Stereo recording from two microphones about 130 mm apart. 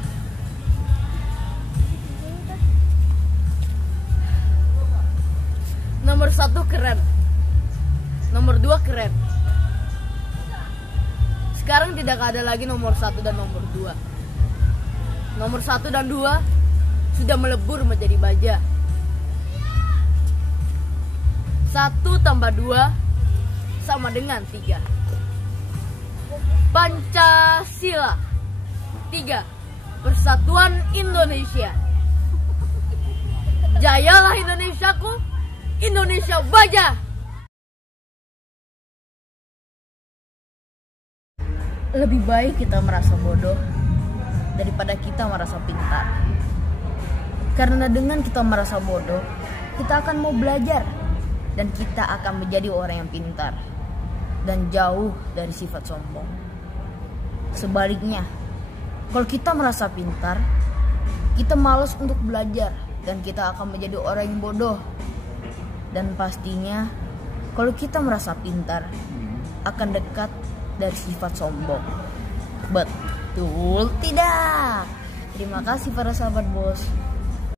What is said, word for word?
Nomor satu keren, nomor dua keren. Sekarang tidak ada lagi nomor satu dan nomor dua. Nomor satu dan dua sudah melebur menjadi baja. Satu tambah dua sama dengan tiga. Pancasila. Tiga. Persatuan Indonesia. Jayalah Indonesiaku, Indonesia baja. Lebih baik kita merasa bodoh daripada kita merasa pintar. Karena dengan kita merasa bodoh, kita akan mau belajar dan kita akan menjadi orang yang pintar dan jauh dari sifat sombong. Sebaliknya, kalau kita merasa pintar, kita malas untuk belajar dan kita akan menjadi orang yang bodoh. Dan pastinya, kalau kita merasa pintar, akan dekat dari sifat sombong. Betul tidak? Terima kasih para sahabat bos.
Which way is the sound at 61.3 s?
20° left (ahead or behind).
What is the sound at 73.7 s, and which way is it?
A woman's voice, 25° left (ahead or behind).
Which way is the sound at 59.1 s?
20° left (ahead or behind).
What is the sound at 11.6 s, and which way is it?
Speech, 15° left (ahead or behind).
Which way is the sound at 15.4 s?
15° left (ahead or behind).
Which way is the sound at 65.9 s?
20° left (ahead or behind).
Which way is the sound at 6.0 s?
15° left (ahead or behind).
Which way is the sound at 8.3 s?
15° left (ahead or behind).